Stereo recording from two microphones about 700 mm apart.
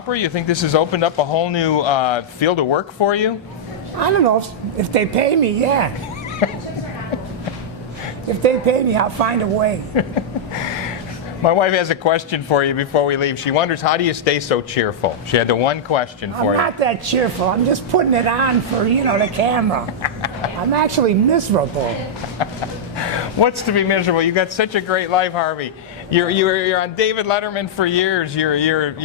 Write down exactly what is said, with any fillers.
You think this has opened up a whole new uh, field of work for you? I don't know. If, if they pay me, yeah. If they pay me, I'll find a way. My wife has a question for you before we leave. She wonders, how do you stay so cheerful? She had the one question for I'm you. I'm not that cheerful. I'm just putting it on for, you know, the camera. I'm actually miserable. What's to be miserable? You got such a great life, Harvey. You're, you're, you're on David Letterman for years. You're, you're,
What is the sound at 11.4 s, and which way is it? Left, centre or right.
A man's voice, left.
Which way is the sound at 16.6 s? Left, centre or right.
Right.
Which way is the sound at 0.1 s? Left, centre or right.
Left.